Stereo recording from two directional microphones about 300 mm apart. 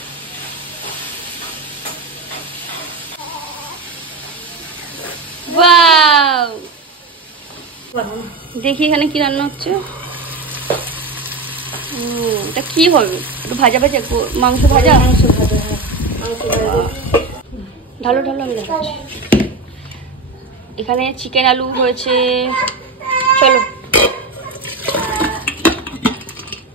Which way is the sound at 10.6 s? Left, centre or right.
Centre.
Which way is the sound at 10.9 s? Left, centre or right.
Centre.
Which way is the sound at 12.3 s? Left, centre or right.
Centre.